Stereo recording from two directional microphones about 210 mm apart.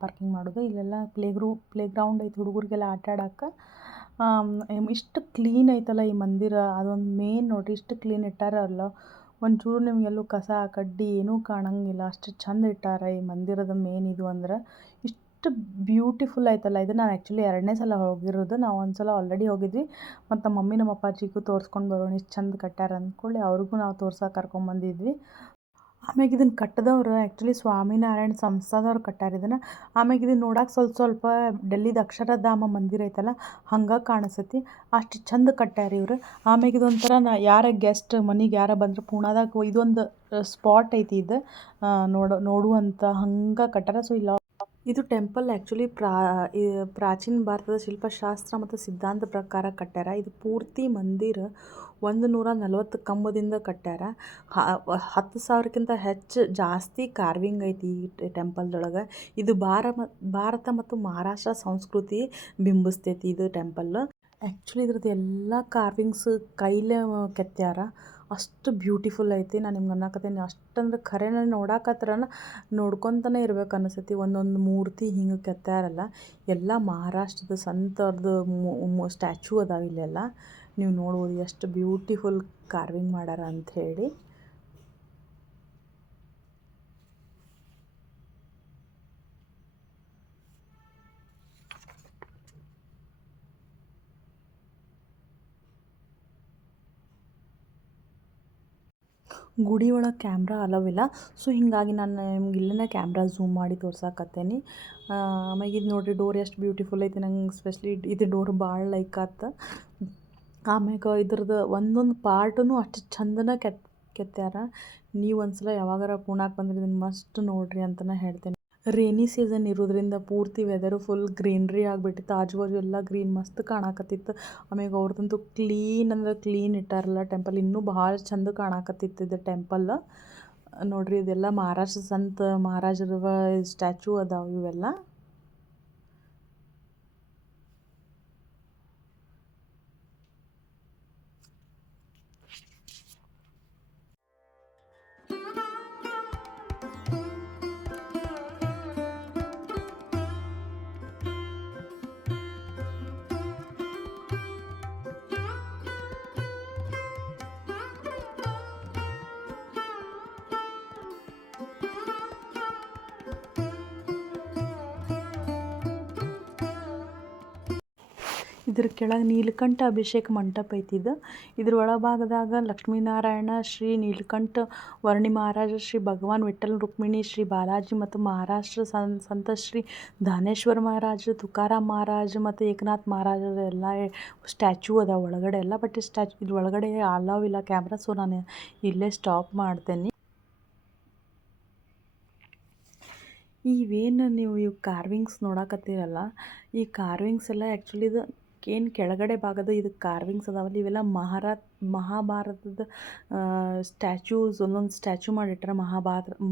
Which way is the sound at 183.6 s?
Centre (ahead or behind).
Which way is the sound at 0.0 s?
15° right (ahead or behind).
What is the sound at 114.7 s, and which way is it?
Speech, 15° right (ahead or behind).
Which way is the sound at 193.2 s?
15° right (ahead or behind).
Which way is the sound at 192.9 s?
35° right (ahead or behind).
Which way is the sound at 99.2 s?
20° right (ahead or behind).